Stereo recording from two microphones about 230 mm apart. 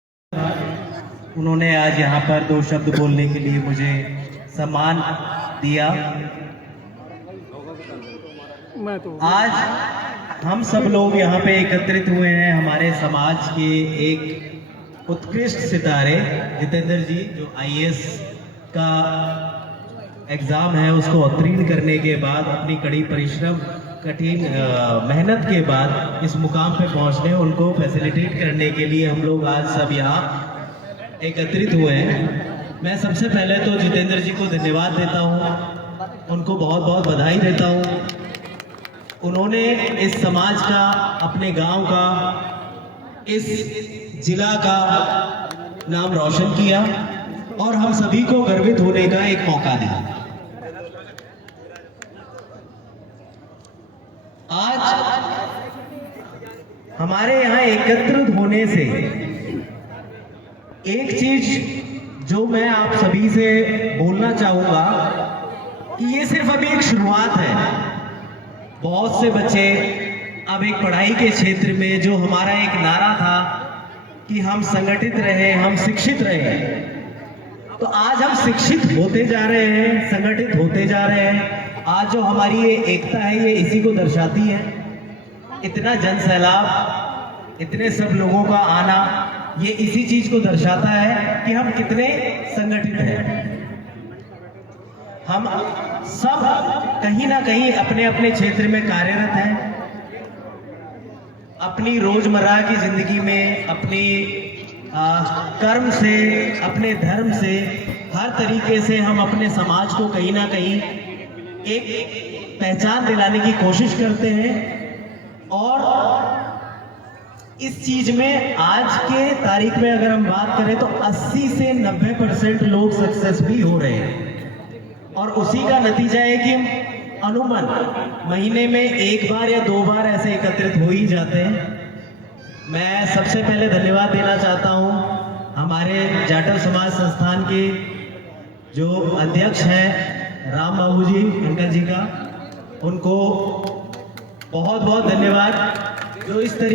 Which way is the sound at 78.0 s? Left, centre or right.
Right.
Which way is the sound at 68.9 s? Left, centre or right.
Right.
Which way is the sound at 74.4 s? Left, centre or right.
Right.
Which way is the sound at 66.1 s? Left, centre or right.
Right.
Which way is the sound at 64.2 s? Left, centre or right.
Right.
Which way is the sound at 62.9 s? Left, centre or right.
Right.